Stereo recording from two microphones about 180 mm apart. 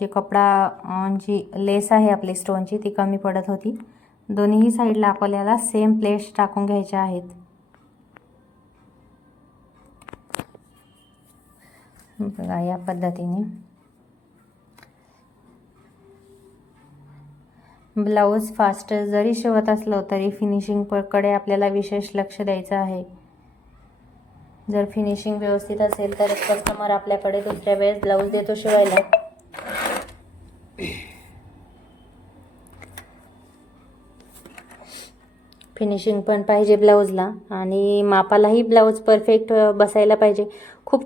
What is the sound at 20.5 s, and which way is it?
Speech, 5° left (ahead or behind).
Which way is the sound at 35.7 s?
30° left (ahead or behind).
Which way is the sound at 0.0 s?
10° left (ahead or behind).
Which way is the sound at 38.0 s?
10° left (ahead or behind).